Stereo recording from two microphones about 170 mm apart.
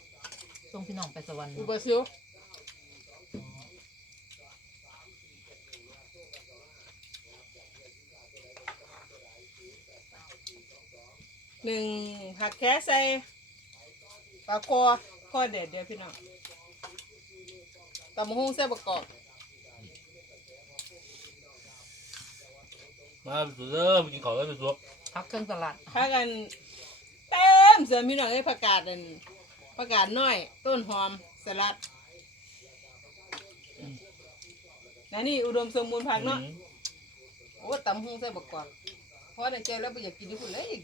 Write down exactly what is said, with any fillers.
ส่งพี่น้องไปสวรรค์อุบาสิวหนึ่งผักแค่ใส่ปลาคอคอเด็ดเดียวพี่น้องตำมะฮุ่งเส้นประกอบมาสุดเริ่มกินของแล้วสุดพักเครื่องตลาดพักกันเต็มเสือพี่น้องให้ผักกาดเป็นผักกาดน้อยต้นหอมสลัดนั่นนี่อุดมสมบูรณ์ผักเนาะโอ้ตำมะฮุ่งเส้นประกอบเพราะในใจแล้วไปอยากกินที่คุณเลย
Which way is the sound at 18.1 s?
25° left (ahead or behind).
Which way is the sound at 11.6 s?
30° left (ahead or behind).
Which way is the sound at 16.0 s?
15° left (ahead or behind).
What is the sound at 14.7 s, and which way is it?
Speech, 30° left (ahead or behind).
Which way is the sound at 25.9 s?
30° left (ahead or behind).